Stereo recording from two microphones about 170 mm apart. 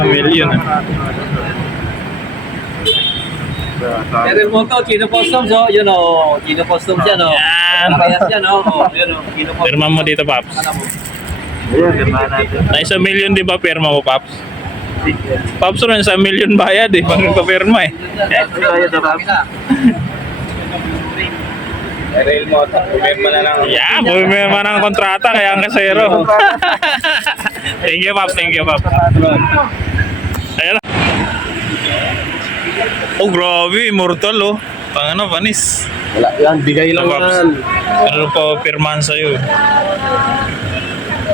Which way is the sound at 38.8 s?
5° left (ahead or behind).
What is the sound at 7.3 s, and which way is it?
Speech, centre (ahead or behind).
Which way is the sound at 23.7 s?
Centre (ahead or behind).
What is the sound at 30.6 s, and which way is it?
Speech, centre (ahead or behind).